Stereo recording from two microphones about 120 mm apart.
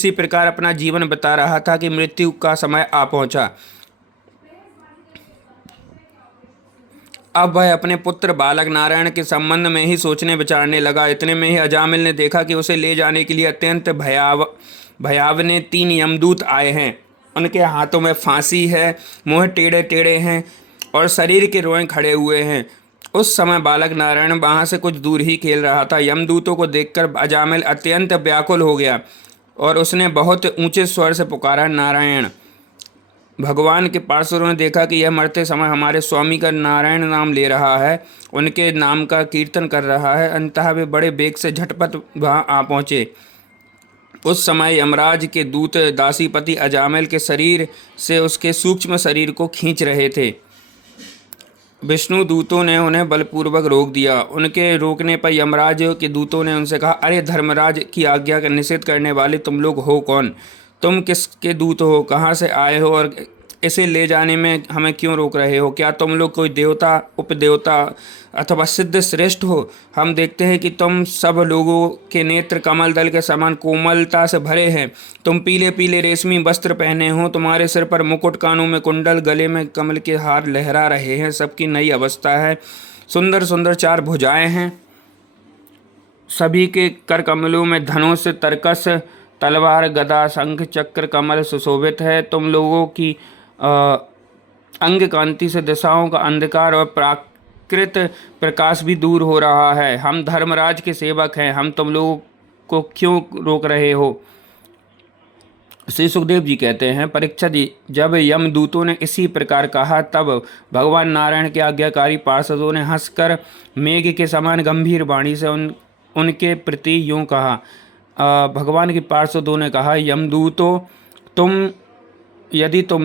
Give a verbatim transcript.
इसी प्रकार अपना जीवन बता रहा था कि मृत्यु का समय आ पहुंचा। अब वह अपने पुत्र बालक नारायण के संबंध में ही सोचने विचारने लगा। इतने में ही अजामिल ने देखा कि उसे ले जाने के लिए अत्यंत भयाव भयावने तीन यमदूत आए हैं। उनके हाथों में फांसी है, मुँह टेढ़े टेढ़े हैं और शरीर के रोएं खड़े हुए हैं। उस समय बालक नारायण वहाँ से कुछ दूर ही खेल रहा था। यमदूतों को देखकर अजामिल अत्यंत व्याकुल हो गया और उसने बहुत ऊंचे स्वर से पुकारा, नारायण। भगवान के पार्षदों ने देखा कि यह मरते समय हमारे स्वामी का नारायण नाम ले रहा है, उनके नाम का कीर्तन कर रहा है। अंततः वे बड़े वेग से झटपट वहाँ आ पहुँचे। उस समय यमराज के दूत दासीपति अजामिल के शरीर से उसके सूक्ष्म शरीर को खींच रहे थे। विष्णु दूतों ने उन्हें बलपूर्वक रोक दिया। उनके रोकने पर यमराज के दूतों ने उनसे कहा, अरे धर्मराज की आज्ञा का निषेध करने वाले तुम लोग हो कौन? तुम किसके दूत हो? कहाँ से आए हो और इसे ले जाने में हमें क्यों रोक रहे हो? क्या तुम लोग कोई देवता, उपदेवता अथवा सिद्ध श्रेष्ठ हो? हम देखते हैं कि तुम सब लोगों के नेत्र कमल दल के समान कोमलता से भरे हैं। तुम पीले पीले रेशमी वस्त्र पहने हो, तुम्हारे सिर पर मुकुट, कानों में कुंडल, गले में कमल के हार लहरा रहे हैं। सबकी नई अवस्था है। सुंदर सुंदर चार भुजाएं हैं। सभी के कर कमलों में धनुष, तरकस, तलवार, गदा, शंख, चक्र, कमल सुशोभित है। तुम लोगों की अंग कांति से दिशाओं का अंधकार और प्राकृत प्रकाश भी दूर हो रहा है। हम धर्मराज के सेवक हैं, हम तुम लोगों को क्यों रोक रहे हो? श्री सुखदेव जी कहते हैं, परीक्षित जी, जब यमदूतों ने इसी प्रकार कहा तब भगवान नारायण के आज्ञाकारी पार्षदों ने हंसकर मेघ के समान गंभीर वाणी से उन उनके प्रति यूँ कहा। भगवान के पार्षदों ने कहा, यमदूतों, तुम यदि तुम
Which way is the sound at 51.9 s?
30° right (ahead or behind).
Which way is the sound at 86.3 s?
10° right (ahead or behind).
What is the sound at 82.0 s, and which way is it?
Speech, 30° right (ahead or behind).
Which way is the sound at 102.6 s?
25° right (ahead or behind).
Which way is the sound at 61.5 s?
30° right (ahead or behind).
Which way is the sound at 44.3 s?
25° right (ahead or behind).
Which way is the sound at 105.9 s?
25° right (ahead or behind).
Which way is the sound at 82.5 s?
20° right (ahead or behind).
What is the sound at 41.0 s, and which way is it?
Speech, 25° right (ahead or behind).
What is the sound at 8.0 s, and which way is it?
Speech, 20° right (ahead or behind).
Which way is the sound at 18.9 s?
10° right (ahead or behind).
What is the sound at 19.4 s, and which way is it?
Speech, 25° right (ahead or behind).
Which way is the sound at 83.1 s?
30° right (ahead or behind).